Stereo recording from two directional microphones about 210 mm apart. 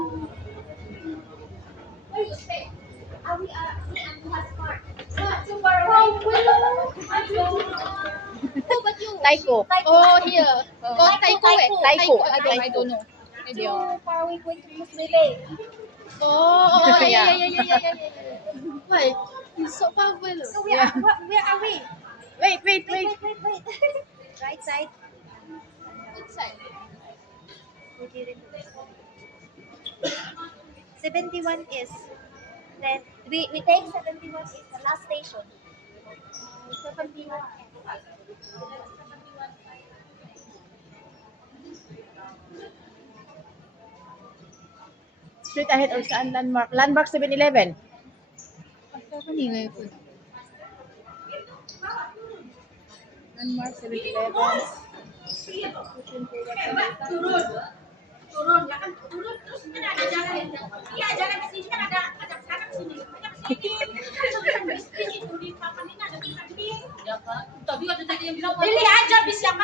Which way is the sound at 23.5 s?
55° right (ahead or behind).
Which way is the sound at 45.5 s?
10° right (ahead or behind).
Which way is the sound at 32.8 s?
40° right (ahead or behind).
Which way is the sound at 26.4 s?
15° left (ahead or behind).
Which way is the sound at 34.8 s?
40° right (ahead or behind).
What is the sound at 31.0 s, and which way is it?
Speech, 45° right (ahead or behind).